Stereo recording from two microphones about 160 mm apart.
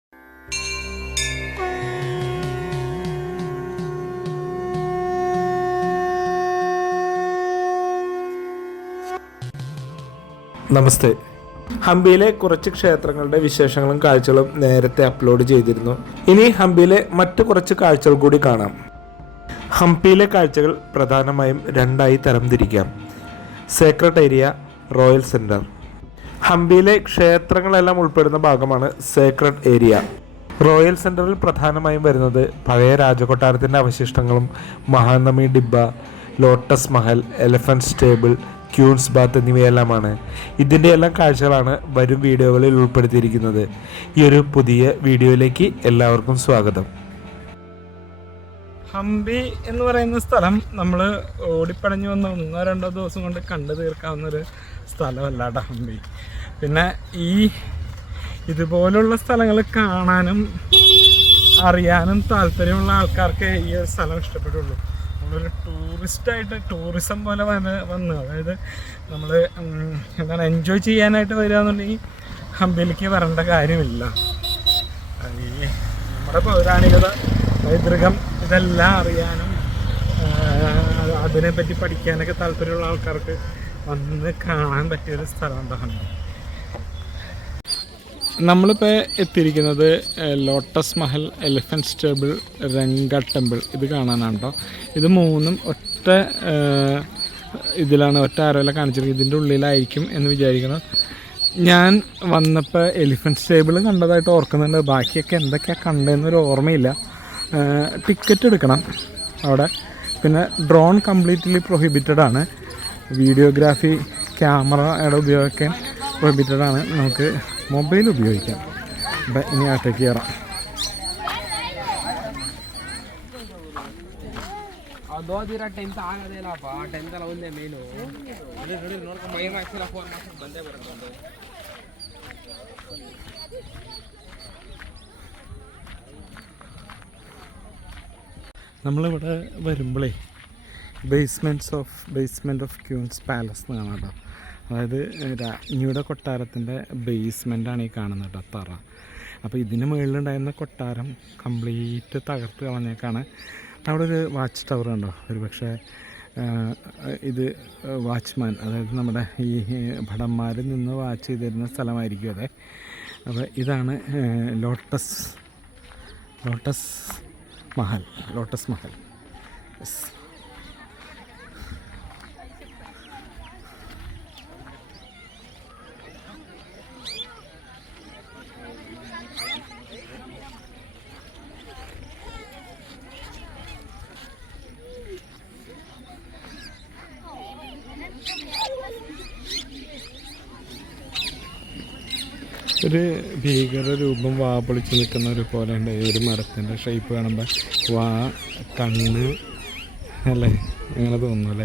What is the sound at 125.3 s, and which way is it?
Speech, 15° right (ahead or behind).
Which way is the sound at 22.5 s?
40° left (ahead or behind).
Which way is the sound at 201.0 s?
10° right (ahead or behind).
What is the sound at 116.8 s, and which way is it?
Speech, 5° right (ahead or behind).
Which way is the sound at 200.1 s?
10° right (ahead or behind).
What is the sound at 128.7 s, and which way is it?
Speech, 55° right (ahead or behind).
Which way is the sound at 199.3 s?
65° right (ahead or behind).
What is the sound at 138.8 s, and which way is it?
A man's voice, 40° right (ahead or behind).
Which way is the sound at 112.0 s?
20° right (ahead or behind).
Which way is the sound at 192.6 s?
5° right (ahead or behind).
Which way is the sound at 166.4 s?
20° right (ahead or behind).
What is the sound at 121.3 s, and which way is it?
Dog, 35° right (ahead or behind).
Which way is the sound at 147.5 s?
5° right (ahead or behind).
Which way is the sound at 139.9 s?
30° right (ahead or behind).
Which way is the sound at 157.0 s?
15° right (ahead or behind).